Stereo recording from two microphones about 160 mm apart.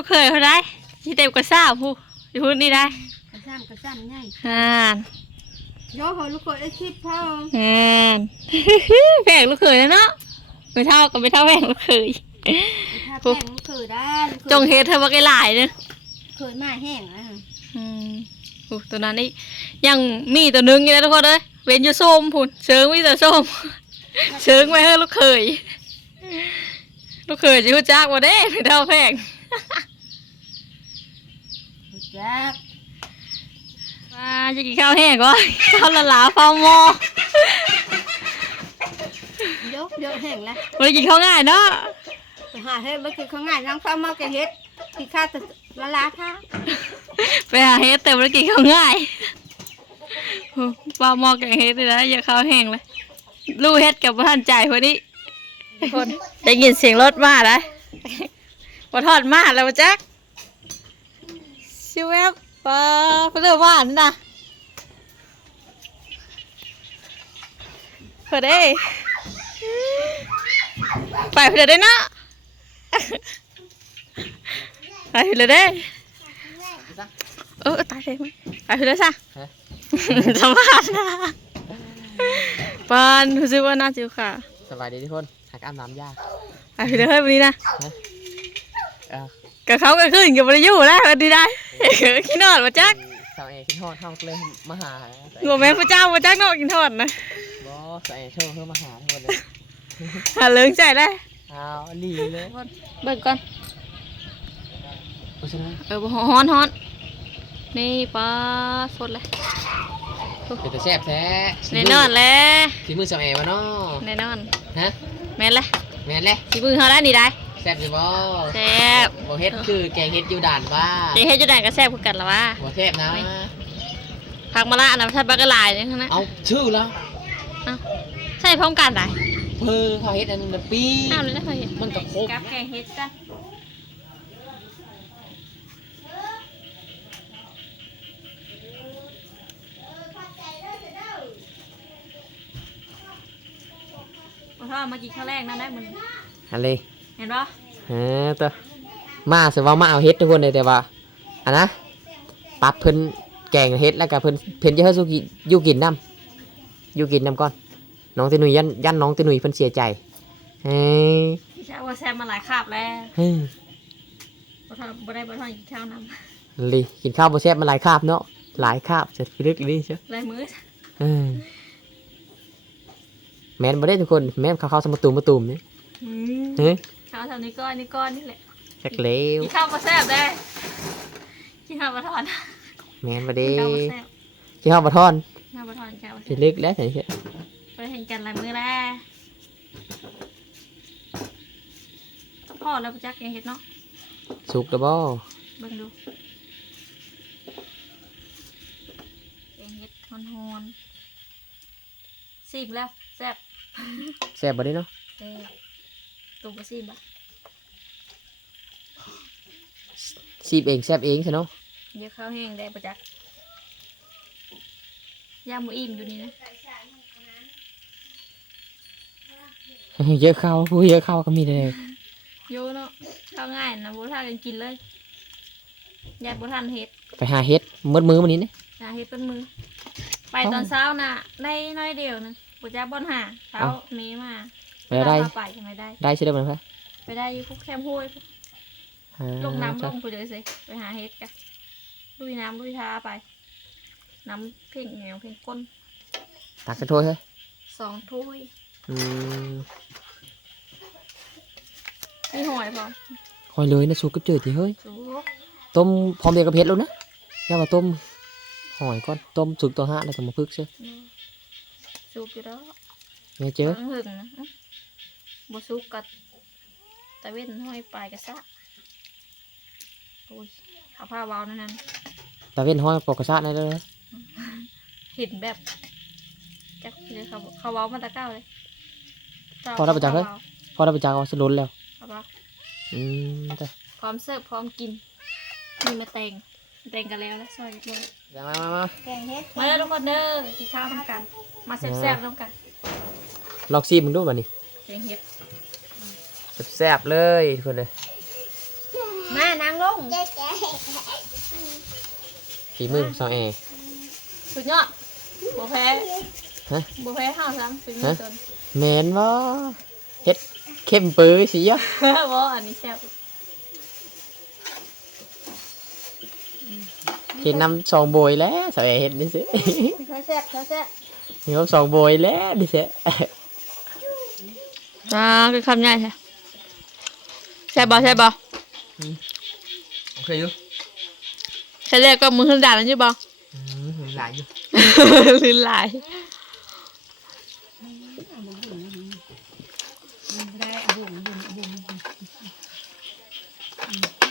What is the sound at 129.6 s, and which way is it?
Speech, 50° left (ahead or behind).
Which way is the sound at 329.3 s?
5° right (ahead or behind).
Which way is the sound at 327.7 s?
10° right (ahead or behind).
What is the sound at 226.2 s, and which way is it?
Speech, 10° right (ahead or behind).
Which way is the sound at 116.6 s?
15° right (ahead or behind).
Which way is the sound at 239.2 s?
15° right (ahead or behind).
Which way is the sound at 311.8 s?
20° right (ahead or behind).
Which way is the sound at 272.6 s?
30° right (ahead or behind).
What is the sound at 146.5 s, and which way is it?
Speech, 15° right (ahead or behind).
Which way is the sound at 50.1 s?
10° left (ahead or behind).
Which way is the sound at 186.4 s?
35° right (ahead or behind).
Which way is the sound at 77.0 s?
Centre (ahead or behind).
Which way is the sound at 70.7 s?
60° right (ahead or behind).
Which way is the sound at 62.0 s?
25° right (ahead or behind).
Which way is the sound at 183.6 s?
20° right (ahead or behind).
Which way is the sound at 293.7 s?
30° right (ahead or behind).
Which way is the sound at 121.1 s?
15° right (ahead or behind).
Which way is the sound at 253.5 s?
35° right (ahead or behind).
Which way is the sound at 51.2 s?
15° left (ahead or behind).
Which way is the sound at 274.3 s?
10° right (ahead or behind).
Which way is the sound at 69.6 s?
10° right (ahead or behind).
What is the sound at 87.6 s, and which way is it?
Dog, 90° left.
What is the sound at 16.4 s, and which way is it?
A woman's voice, 35° right (ahead or behind).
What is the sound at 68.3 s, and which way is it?
Speech, 10° right (ahead or behind).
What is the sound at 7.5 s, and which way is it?
Speech, 55° right (ahead or behind).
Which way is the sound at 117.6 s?
55° left (ahead or behind).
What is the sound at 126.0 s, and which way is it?
Speech, 60° left (ahead or behind).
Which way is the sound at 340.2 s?
25° right (ahead or behind).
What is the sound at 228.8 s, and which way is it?
Speech, 15° right (ahead or behind).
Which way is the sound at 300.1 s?
25° left (ahead or behind).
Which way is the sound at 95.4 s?
5° left (ahead or behind).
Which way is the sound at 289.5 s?
40° right (ahead or behind).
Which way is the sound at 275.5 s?
5° right (ahead or behind).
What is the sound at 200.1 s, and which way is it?
Speech, 15° right (ahead or behind).